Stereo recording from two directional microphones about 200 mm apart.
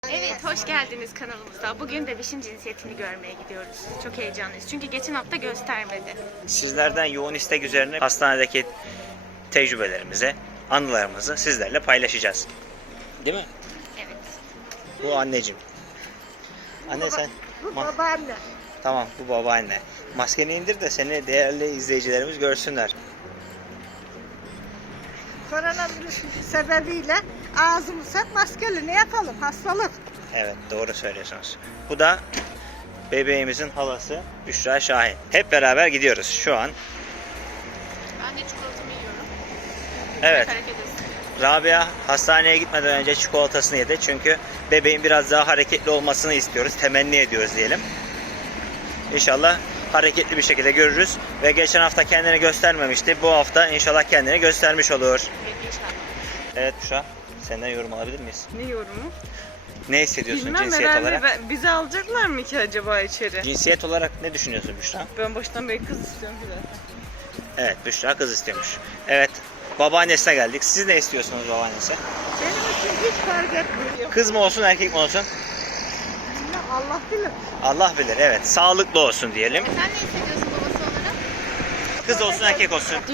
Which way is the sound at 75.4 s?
55° left (ahead or behind).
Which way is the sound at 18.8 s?
15° right (ahead or behind).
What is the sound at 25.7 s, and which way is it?
Speech, 15° right (ahead or behind).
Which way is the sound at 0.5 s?
5° right (ahead or behind).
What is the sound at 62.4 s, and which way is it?
Speech, 15° left (ahead or behind).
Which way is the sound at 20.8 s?
15° right (ahead or behind).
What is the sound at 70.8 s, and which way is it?
Speech, 15° right (ahead or behind).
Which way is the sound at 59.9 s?
5° right (ahead or behind).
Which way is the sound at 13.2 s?
35° left (ahead or behind).